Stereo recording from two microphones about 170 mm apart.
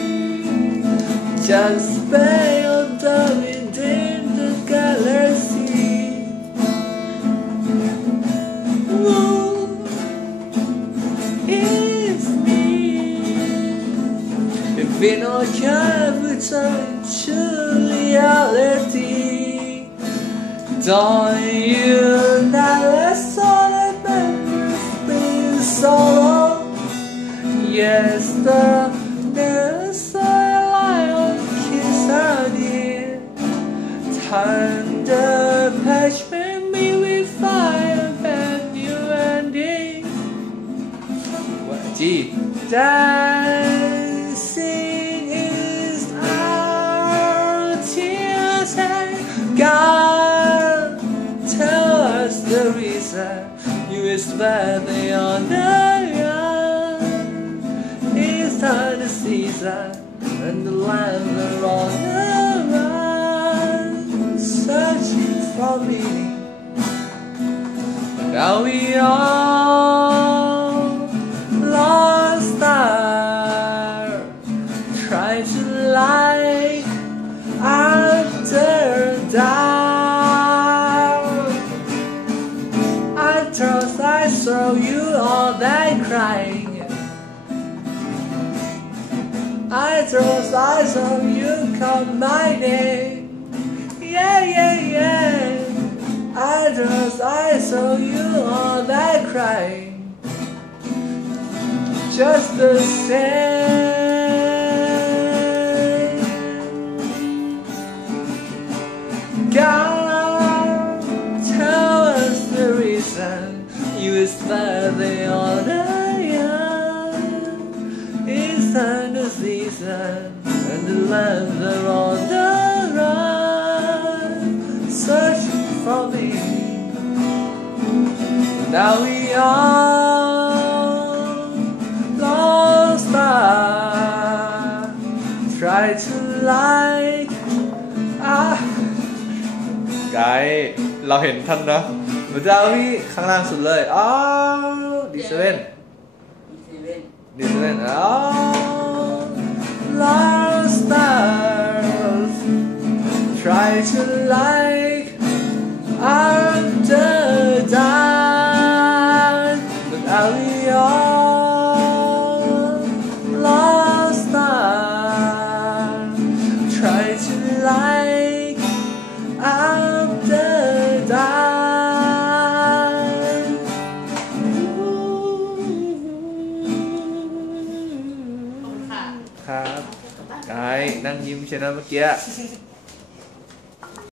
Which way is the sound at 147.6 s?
10° right (ahead or behind).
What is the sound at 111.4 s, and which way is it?
Music, 5° right (ahead or behind).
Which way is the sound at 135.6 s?
15° right (ahead or behind).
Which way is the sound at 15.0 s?
Centre (ahead or behind).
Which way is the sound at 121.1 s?
10° right (ahead or behind).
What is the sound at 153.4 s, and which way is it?
Music, 10° right (ahead or behind).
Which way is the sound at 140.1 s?
10° right (ahead or behind).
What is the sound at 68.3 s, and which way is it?
Music, 5° right (ahead or behind).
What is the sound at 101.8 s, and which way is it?
Music, 10° right (ahead or behind).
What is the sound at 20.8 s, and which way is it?
Music, 5° right (ahead or behind).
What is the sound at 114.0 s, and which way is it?
Music, 5° right (ahead or behind).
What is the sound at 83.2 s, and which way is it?
Music, 10° right (ahead or behind).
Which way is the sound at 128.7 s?
10° right (ahead or behind).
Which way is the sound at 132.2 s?
15° right (ahead or behind).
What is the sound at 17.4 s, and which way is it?
Music, 5° right (ahead or behind).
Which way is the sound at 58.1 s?
5° right (ahead or behind).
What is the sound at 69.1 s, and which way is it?
Music, 5° right (ahead or behind).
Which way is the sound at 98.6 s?
15° right (ahead or behind).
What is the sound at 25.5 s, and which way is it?
Music, 15° right (ahead or behind).